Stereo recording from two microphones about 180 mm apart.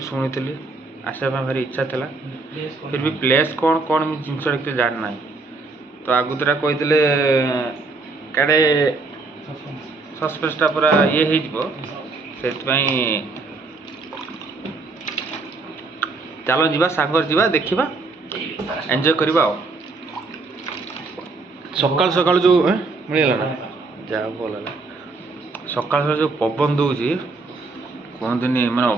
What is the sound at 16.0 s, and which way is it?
Tick-tock, 15° left (ahead or behind).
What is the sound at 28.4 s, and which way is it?
A man's voice, 10° left (ahead or behind).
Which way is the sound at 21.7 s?
Centre (ahead or behind).